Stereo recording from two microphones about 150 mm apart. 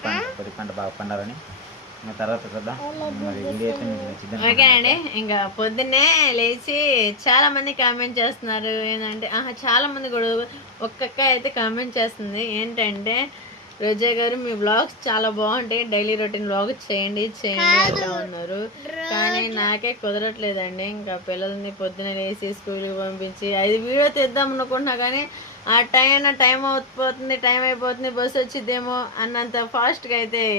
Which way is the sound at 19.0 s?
30° left (ahead or behind).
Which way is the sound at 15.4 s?
20° left (ahead or behind).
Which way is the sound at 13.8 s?
25° left (ahead or behind).